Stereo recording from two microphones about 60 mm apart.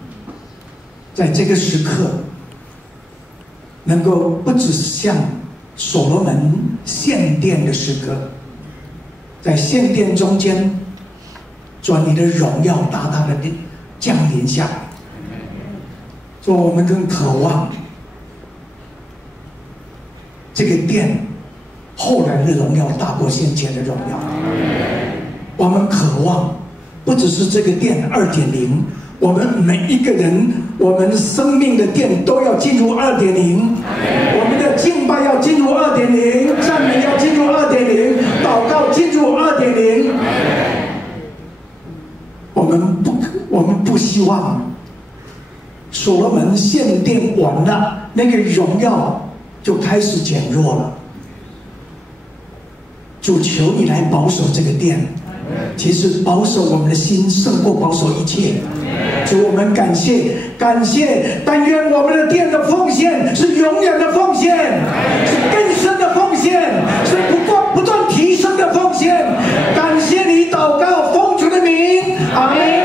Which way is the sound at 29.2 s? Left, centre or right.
Left.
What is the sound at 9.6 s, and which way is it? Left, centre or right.
A man's voice, left.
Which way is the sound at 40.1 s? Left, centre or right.
Centre.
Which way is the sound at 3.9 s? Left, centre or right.
Left.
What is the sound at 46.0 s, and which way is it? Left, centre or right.
A woman's voice, left.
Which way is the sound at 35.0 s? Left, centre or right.
Left.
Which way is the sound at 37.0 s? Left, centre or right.
Left.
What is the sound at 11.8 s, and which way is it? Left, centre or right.
A man's voice, left.